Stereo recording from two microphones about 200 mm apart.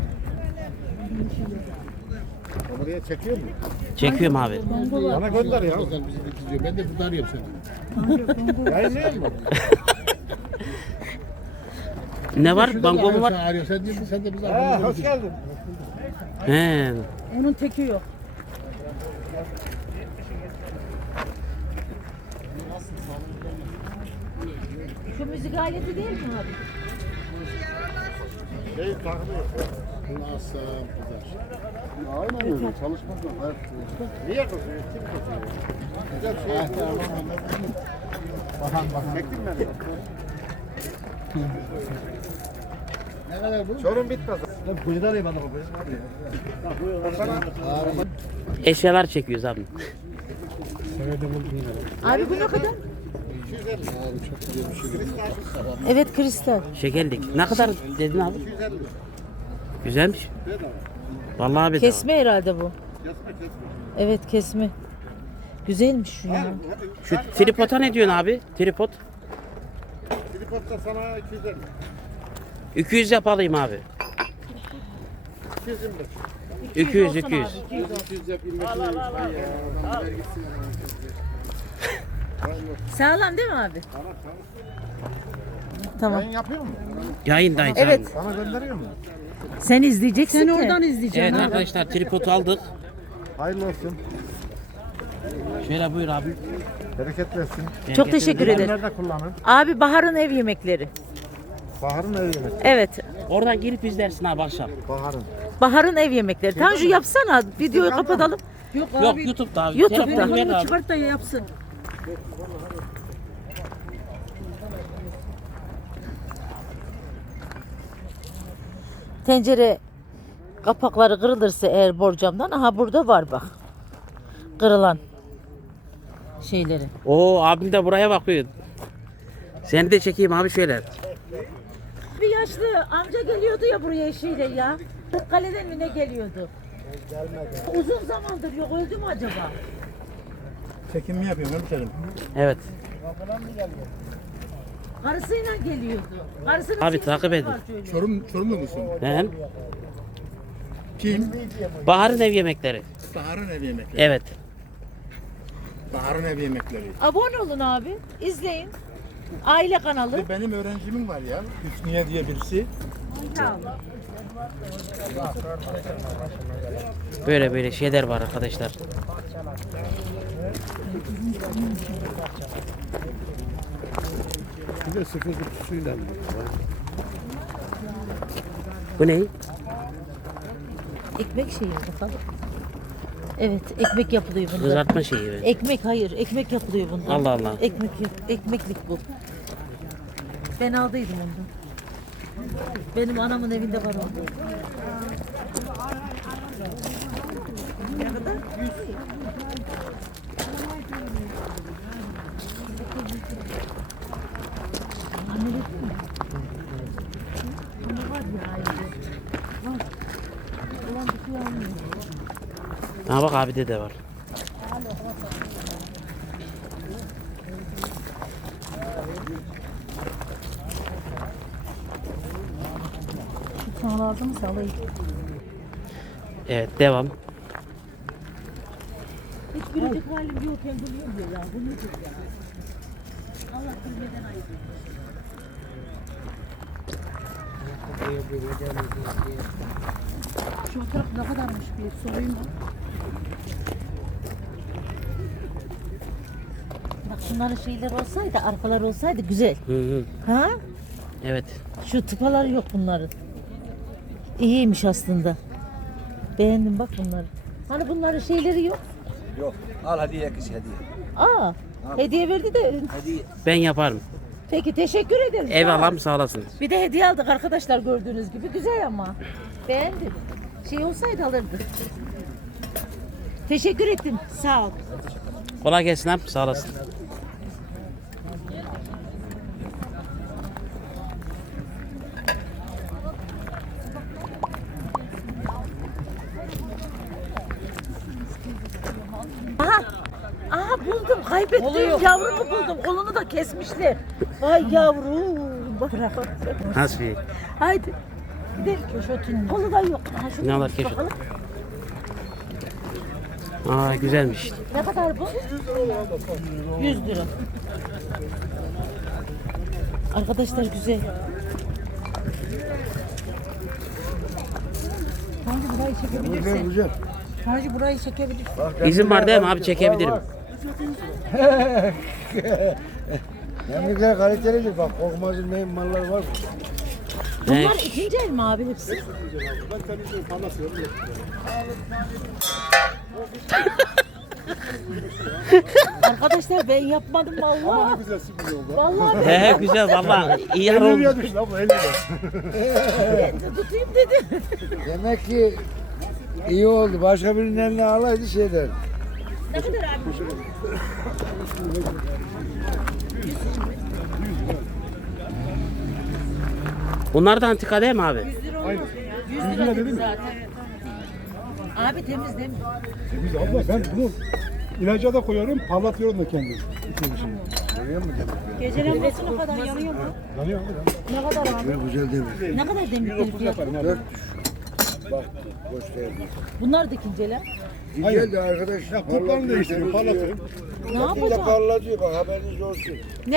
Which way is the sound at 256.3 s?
35° right (ahead or behind).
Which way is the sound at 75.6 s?
35° left (ahead or behind).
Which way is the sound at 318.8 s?
10° right (ahead or behind).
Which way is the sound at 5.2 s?
45° right (ahead or behind).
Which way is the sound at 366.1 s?
25° right (ahead or behind).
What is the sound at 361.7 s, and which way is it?
Speech, 50° right (ahead or behind).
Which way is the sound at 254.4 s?
35° right (ahead or behind).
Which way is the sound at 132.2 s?
65° left (ahead or behind).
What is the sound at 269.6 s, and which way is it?
Speech, 40° right (ahead or behind).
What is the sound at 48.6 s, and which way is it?
Speech, 10° right (ahead or behind).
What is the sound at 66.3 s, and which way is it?
Speech, 60° right (ahead or behind).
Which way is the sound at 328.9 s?
65° right (ahead or behind).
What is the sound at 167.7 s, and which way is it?
Speech, centre (ahead or behind).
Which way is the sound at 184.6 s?
Centre (ahead or behind).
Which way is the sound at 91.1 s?
55° right (ahead or behind).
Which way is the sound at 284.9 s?
Centre (ahead or behind).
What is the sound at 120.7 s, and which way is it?
Speech, 10° left (ahead or behind).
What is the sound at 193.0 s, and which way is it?
Speech, 55° right (ahead or behind).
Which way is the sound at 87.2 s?
55° right (ahead or behind).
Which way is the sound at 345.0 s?
20° left (ahead or behind).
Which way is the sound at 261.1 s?
35° right (ahead or behind).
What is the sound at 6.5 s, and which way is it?
Speech, 55° left (ahead or behind).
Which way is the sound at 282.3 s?
50° left (ahead or behind).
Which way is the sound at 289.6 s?
15° right (ahead or behind).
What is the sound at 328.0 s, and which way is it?
Speech, 35° right (ahead or behind).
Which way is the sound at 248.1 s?
35° right (ahead or behind).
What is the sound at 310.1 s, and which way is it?
Speech, 40° right (ahead or behind).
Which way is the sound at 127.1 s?
15° right (ahead or behind).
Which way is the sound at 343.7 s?
60° right (ahead or behind).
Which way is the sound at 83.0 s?
60° left (ahead or behind).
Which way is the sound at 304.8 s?
20° right (ahead or behind).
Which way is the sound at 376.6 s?
60° right (ahead or behind).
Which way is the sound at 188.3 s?
45° right (ahead or behind).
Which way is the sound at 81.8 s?
Centre (ahead or behind).